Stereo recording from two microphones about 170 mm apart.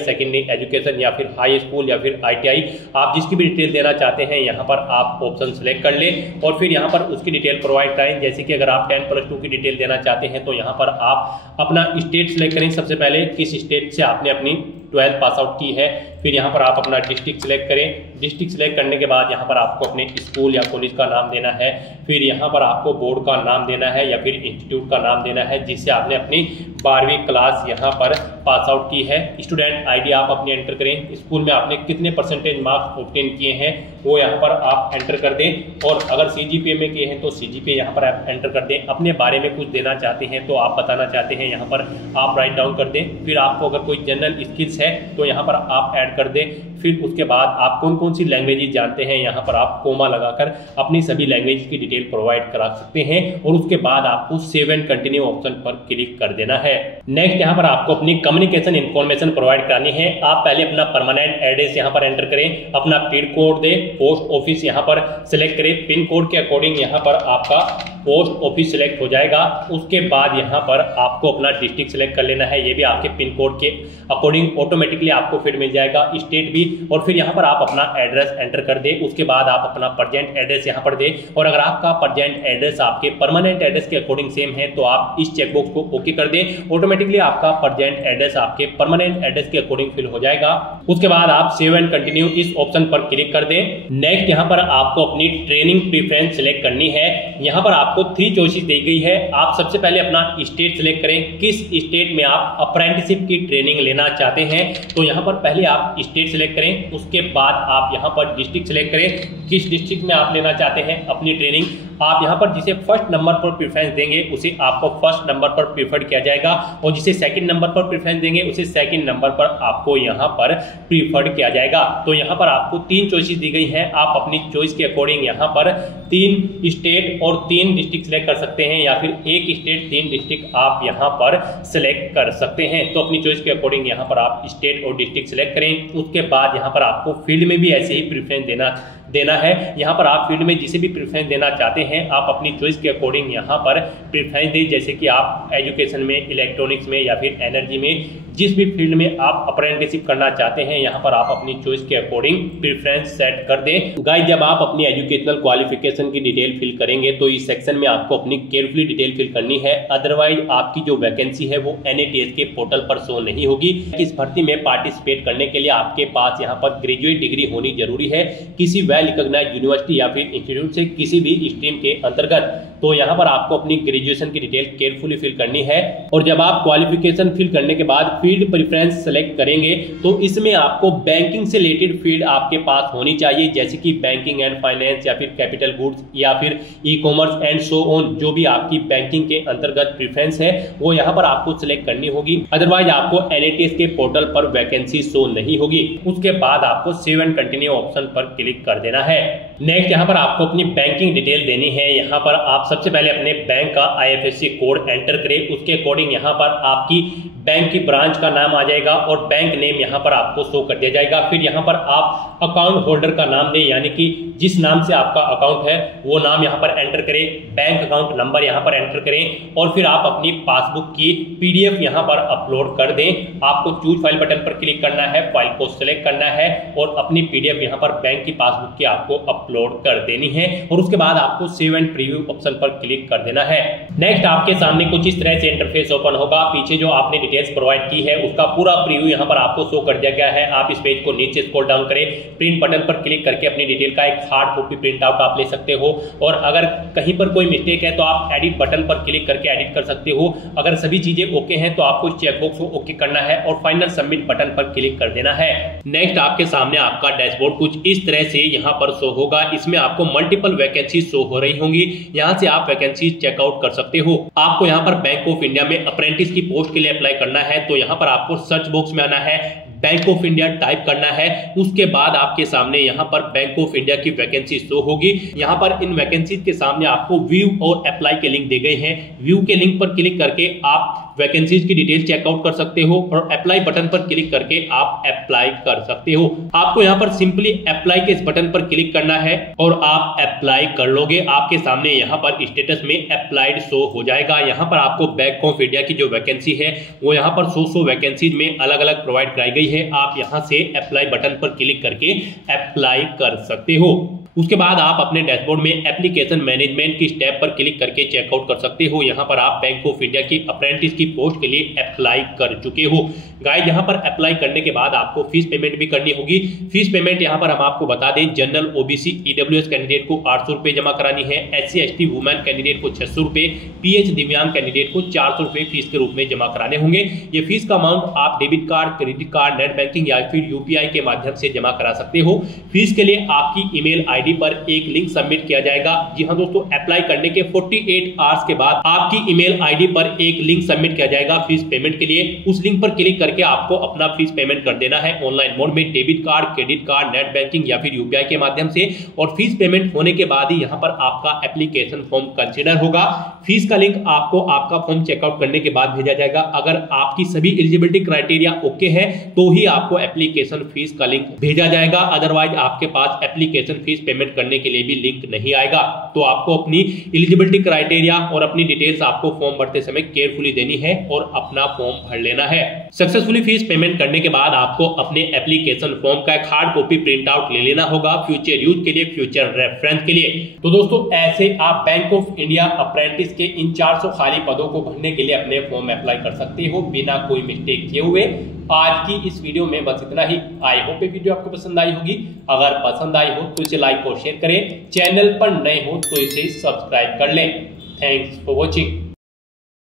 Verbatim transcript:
Secondary education या फिर high school या फिर आई टी आई, आप जिसकी भी डिटेल देना चाहते हैं यहाँ पर आप ऑप्शन सेलेक्ट कर लें और फिर यहाँ पर उसकी डिटेल प्रोवाइड करें। जैसे कि अगर आप टेन प्लस टू की डिटेल देना चाहते हैं तो यहाँ पर आप अपना स्टेट सेलेक्ट करें। सबसे पहले किस स्टेट से आपने अपनी ट्वेल्थ पास आउट की है, फिर यहाँ पर आप अपना डिस्ट्रिक्ट सेलेक्ट करें। डिस्ट्रिक्ट सेलेक्ट करने के बाद यहाँ पर आपको अपने स्कूल या कॉलेज का नाम देना है, फिर यहाँ पर आपको बोर्ड का नाम देना है या फिर इंस्टीट्यूट का नाम देना है जिससे आपने अपनी बारहवीं क्लास यहाँ पर पास आउट की है। स्टूडेंट आईडी आप अपनी एंटर करें, स्कूल में आपने कितने परसेंटेज मार्क्स ऑब्टेन किए हैं वो यहाँ पर आप एंटर कर दें और अगर सीजीपीए में किए हैं तो सीजीपीए यहाँ पर आप एंटर कर दें। अपने बारे में कुछ देना चाहते हैं तो आप बताना चाहते हैं यहाँ पर आप राइट डाउन कर दें। फिर आपको अगर कोई जनरल स्किल्स है तो यहाँ पर आप ऐड कर दें। फिर उसके बाद आप कौन कौन सी लैंग्वेजेस जानते हैं यहाँ पर आप कोमा लगाकर अपनी सभी लैंग्वेज की डिटेल प्रोवाइड करा सकते हैं और उसके बाद आपको सेव एंड कंटिन्यू ऑप्शन पर क्लिक कर देना है। नेक्स्ट यहाँ पर आपको अपनी कम्युनिकेशन इंफॉर्मेशन प्रोवाइड करानी है। आप पहले अपना परमानेंट एड्रेस यहाँ पर एंटर करें, अपना पिन कोड दे, पोस्ट ऑफिस यहाँ पर सिलेक्ट करें। पिन कोड के अकॉर्डिंग यहाँ पर आपका पोस्ट ऑफिस सिलेक्ट हो जाएगा। उसके बाद यहाँ पर आपको अपना डिस्ट्रिक्ट सिलेक्ट कर लेना है, ये भी आपके पिन कोड के अकॉर्डिंग ऑटोमेटिकली आपको फिर मिल जाएगा, स्टेट भी। और फिर यहाँ पर आप अपना एड्रेस एंटर कर दे। उसके बाद आप अपना प्रेजेंट एड्रेस यहाँ पर दे और अगर आपका प्रेजेंट एड्रेस आपके परमानेंट एड्रेस के अकॉर्डिंग सेम है तो आप इस चेकबॉक्स को ओके कर दें। ऑटोमेटिकली आपका प्रेजेंट एड्रेस आपके परमानेंट एड्रेस के अकॉर्डिंग फिल हो जाएगा। उसके बाद आप सेव एंड कंटिन्यू इस ऑप्शन पर क्लिक कर दें। नेक्स्ट यहाँ पर आपको अपनी ट्रेनिंग प्रेफरेंस सिलेक्ट करनी है। यहाँ पर आपको थ्री चॉइसेस दी गई है। आप सबसे पहले अपना स्टेट सिलेक्ट करें, किस स्टेट में आप अप्रेंटिसशिप की ट्रेनिंग लेना चाहते हैं तो यहाँ पर पहले आप स्टेट सिलेक्ट करें। उसके बाद आप यहाँ पर डिस्ट्रिक्ट सिलेक्ट करें, किस डिस्ट्रिक्ट में आप लेना चाहते हैं अपनी ट्रेनिंग। आप यहाँ पर जिसे फर्स्ट नंबर पर प्रेफरेंस देंगे उसे आपको फर्स्ट नंबर पर प्रेफर्ड किया जाएगा और जिसे सेकंड नंबर पर प्रेफरेंस देंगे उसे सेकंड नंबर पर आपको यहाँ पर प्रेफर्ड किया जाएगा। तो यहाँ पर आपको तीन चॉइसेस दी गई हैं। आप अपनी चॉइस के अकॉर्डिंग यहाँ पर तीन स्टेट और तीन डिस्ट्रिक्ट सिलेक्ट कर सकते हैं या फिर एक स्टेट तीन डिस्ट्रिक्ट आप यहाँ पर सिलेक्ट कर सकते हैं। तो अपनी चॉइस के अकॉर्डिंग यहाँ पर आप स्टेट और डिस्ट्रिक्ट सिलेक्ट करें। उसके बाद यहाँ पर आपको फील्ड में भी ऐसे ही प्रेफरेंस देना देना है। यहाँ पर आप फील्ड में जिसे भी प्रेफरेंस देना चाहते हैं आप अपनी चॉइस के अकॉर्डिंग यहाँ पर प्रेफरेंस दें। जैसे कि आप एजुकेशन में, इलेक्ट्रॉनिक्स में या फिर एनर्जी में, जिस भी फील्ड में आप अप्रेंटिसशिप करना चाहते हैं यहाँ पर आप अपनी चॉइस के अकॉर्डिंग प्रेफरेंस सेट कर दें। गाइस, जब आप अपनी एजुकेशनल क्वालिफिकेशन की डिटेल फिल करेंगे तो इस सेक्शन में आपको अपनी केयरफुली डिटेल फिल करनी है, अदरवाइज आपकी जो वैकेंसी है वो एन ए टी एस के पोर्टल पर शो नहीं होगी। इस भर्ती में पार्टिसिपेट करने के लिए आपके पास यहाँ पर ग्रेजुएट डिग्री होनी जरूरी है, किसी वेल रिकॉग्नाइज्ड यूनिवर्सिटी या फिर इंस्टीट्यूट से किसी भी स्ट्रीम के अंतर्गत। तो यहाँ पर आपको अपनी ग्रेजुएशन की डिटेल केयरफुली फिल करनी है और जब आप क्वालिफिकेशन फिल करने के बाद फील्ड प्रेफरेंस सेलेक्ट करेंगे तो इसमें आपको बैंकिंग से रिलेटेड फील्ड आपके पास होनी चाहिए, जैसे कि बैंकिंग एंड फाइनेंस या फिर कैपिटल गुड्स या फिर e commerce and so on. जो भी आपकी बैंकिंग के अंतर्गत प्रेफरेंस है वो यहाँ पर आपको सिलेक्ट करनी होगी, अदरवाइज आपको एन ए टी एस के पोर्टल पर वैकेंसी शो नहीं होगी। उसके बाद आपको सेव एंड कंटिन्यू ऑप्शन पर क्लिक कर देना है। नेक्स्ट यहाँ पर आपको अपनी बैंकिंग डिटेल देनी है। यहाँ पर आप सबसे पहले अपने बैंक का I F S C code enter करें, उसके अकॉर्डिंग यहाँ पर आपकी बैंक की ब्रांच का नाम आ जाएगा और बैंक नेम यहाँ पर आपको शो कर दिया जाएगा। फिर यहाँ पर आप अकाउंट होल्डर का नाम दें, यानी कि जिस नाम से आपका अकाउंट है वो नाम यहाँ पर एंटर करें, बैंक अकाउंट नंबर यहाँ पर एंटर करें और फिर आप अपनी पासबुक की पीडीएफ यहाँ पर अपलोड कर दें। आपको चूज फाइल बटन पर क्लिक करना है, फाइल को सिलेक्ट करना है और अपनी पीडीएफ यहाँ पर बैंक की पासबुक की आपको अपलोड कर देनी है और उसके बाद आपको सेव एंड प्रीव्यू ऑप्शन पर क्लिक कर देना है। नेक्स्ट आपके सामने कुछ इस तरह से इंटरफेस ओपन होगा। पीछे जो आपने डिटेल्स प्रोवाइड की है उसका पूरा प्रीव्यू यहाँ पर आपको शो कर दिया गया है। आप इस पेज को नीचे स्क्रॉल डाउन करें, प्रिंट बटन पर क्लिक करके अपनी डिटेल का एक हार्ड कॉपी प्रिंट आउट आप ले सकते हो और अगर कहीं पर कोई मिस्टेक है तो आप एडिट बटन पर क्लिक करके एडिट कर सकते हो। अगर सभी चीजें ओके हैं तो आपको चेकबॉक्स को ओके करना है और फाइनल सबमिट बटन पर क्लिक कर देना है। नेक्स्ट आपके सामने आपका डैशबोर्ड कुछ इस तरह से यहाँ पर शो होगा। इसमें आपको मल्टीपल वैकेंसी शो हो रही होंगी, यहाँ से आप वैकेंसी चेकआउट कर सकते हो। आपको यहाँ पर बैंक ऑफ इंडिया में अप्रेंटिस की पोस्ट के लिए अप्लाई करना है तो यहाँ पर आपको सर्च बॉक्स में आना है, बैंक ऑफ इंडिया टाइप करना है। उसके बाद आपके सामने यहाँ पर बैंक ऑफ इंडिया की वैकेंसी शो होगी। यहाँ पर इन वैकेंसीज के सामने आपको व्यू और अप्लाई के लिंक दे गए हैं। व्यू के लिंक पर क्लिक करके आप वैकेंसीज की डिटेल चेकआउट कर सकते हो और अप्लाई बटन पर क्लिक करके आप अप्लाई कर सकते हो। आपको यहाँ पर सिंपली अप्लाई के इस बटन पर क्लिक करना है और आप अप्लाई कर लोगे। आपके सामने यहाँ पर स्टेटस में अप्लाइड शो हो जाएगा। यहाँ पर आपको बैंक ऑफ इंडिया की जो वैकेंसी है वो यहाँ पर सौ सौ वैकेंसीज में अलग अलग प्रोवाइड कराई गई है। आप यहां से अप्लाई बटन पर क्लिक करके अप्लाई कर सकते हो। उसके बाद आप अपने डैशबोर्ड में एप्लीकेशन मैनेजमेंट की स्टेप पर क्लिक करके चेकआउट कर सकते हो। यहां पर आप बैंक ऑफ इंडिया की अप्रेंटिस की पोस्ट के लिए अप्लाई कर चुके हो। गाइस यहां पर अप्लाई करने के बाद आपको फीस पेमेंट भी करनी होगी। फीस पेमेंट यहां पर हम आपको बता दें, जनरल ओबीसी ईडब्ल्यूएस कैंडिडेट को आठ सौ रुपए जमा करानी है, एससी एसटी वुमेन कैंडिडेट को छह सौ रुपए, पीएच दिव्यांग कैंडिडेट को चार सौ रुपए फीस के रूप में जमा कराने होंगे। ये फीस का अमाउंट आप debit card, credit card, net banking या फिर यूपीआई के माध्यम से जमा करा सकते हो। फीस के लिए आपकी ईमेल आईडी पर एक लिंक सबमिट किया जाएगा। जी हाँ दोस्तों, अप्लाई करने के अड़तालीस आवर्स के बाद आपकी ईमेल आईडी पर एक लिंक सबमिट किया जाएगा फीस पेमेंट के लिए। उस लिंक पर क्लिक करके आपको अपना फीस पेमेंट कर देना है ऑनलाइन मोड में, debit card, credit card, net banking या फिर यूपीआई के माध्यम से। और फीस पेमेंट होने के बाद ही यहाँ पर आपका एप्लीकेशन फॉर्म कंसीडर होगा। फीस का लिंक आपको आपका फॉर्म चेकआउट करने के बाद भेजा जाएगा। अगर आपकी सभी एलिजिबिलिटी क्राइटेरिया ओके है तो ही आपको एप्लीकेशन फीस का लिंक भेजा जाएगा, अदरवाइज आपके पास एप्लीकेशन फीस पेमेंट करने के लिए भी लिंक नहीं आएगा। तो आपको अपनी एलिजिबिलिटी क्राइटेरिया और अपनी डिटेल्स आपको फॉर्म भरते समय केयरफुली देनी है और अपना फॉर्म भर लेना है। सक्सेसफुली फीस पेमेंट करने के बाद आपको अपने एप्लीकेशन फॉर्म का एक हार्ड कॉपी प्रिंट आउट ले लेना होगा फ्यूचर यूज के लिए, फ्यूचर रेफरेंस के लिए। तो दोस्तों ऐसे आप बैंक ऑफ इंडिया अप्रेंटिस के इन चार सौ खाली पदों को भरने के लिए अपने फॉर्म अप्लाई कर सकते हो बिना कोई मिस्टेक किए हुए। आज की इस वीडियो में बस इतना ही। आई होप ये वीडियो आपको पसंद आई होगी। अगर पसंद आई हो तो इसे लाइक और शेयर करें। चैनल पर नए हो तो इसे सब्सक्राइब कर लें। Thanks for watching.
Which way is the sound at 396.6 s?
45° right (ahead or behind).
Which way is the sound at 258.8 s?
55° right (ahead or behind).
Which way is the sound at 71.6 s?
45° right (ahead or behind).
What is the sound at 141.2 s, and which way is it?
A man's voice, 50° right (ahead or behind).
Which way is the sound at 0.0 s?
45° right (ahead or behind).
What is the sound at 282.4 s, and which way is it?
A man's voice, 50° right (ahead or behind).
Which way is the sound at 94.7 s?
40° right (ahead or behind).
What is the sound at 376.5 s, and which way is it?
A man's voice, 55° right (ahead or behind).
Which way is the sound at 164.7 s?
45° right (ahead or behind).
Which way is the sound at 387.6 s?
45° right (ahead or behind).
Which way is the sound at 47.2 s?
45° right (ahead or behind).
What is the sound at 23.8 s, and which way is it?
A man's voice, 45° right (ahead or behind).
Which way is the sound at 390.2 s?
45° right (ahead or behind).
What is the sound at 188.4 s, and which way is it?
Speech, 45° right (ahead or behind).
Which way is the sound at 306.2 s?
50° right (ahead or behind).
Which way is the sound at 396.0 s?
Centre (ahead or behind).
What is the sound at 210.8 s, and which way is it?
Speech, 45° right (ahead or behind).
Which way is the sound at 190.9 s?
40° right (ahead or behind).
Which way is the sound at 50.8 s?
45° right (ahead or behind).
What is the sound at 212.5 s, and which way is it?
A man's voice, 45° right (ahead or behind).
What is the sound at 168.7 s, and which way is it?
A man's voice, 45° right (ahead or behind).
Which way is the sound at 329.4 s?
50° right (ahead or behind).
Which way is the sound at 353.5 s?
50° right (ahead or behind).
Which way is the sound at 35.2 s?
45° right (ahead or behind).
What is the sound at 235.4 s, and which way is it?
A man's voice, 45° right (ahead or behind).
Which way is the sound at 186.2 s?
40° right (ahead or behind).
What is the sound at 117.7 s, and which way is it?
A man's voice, 45° right (ahead or behind).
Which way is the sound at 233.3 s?
45° right (ahead or behind).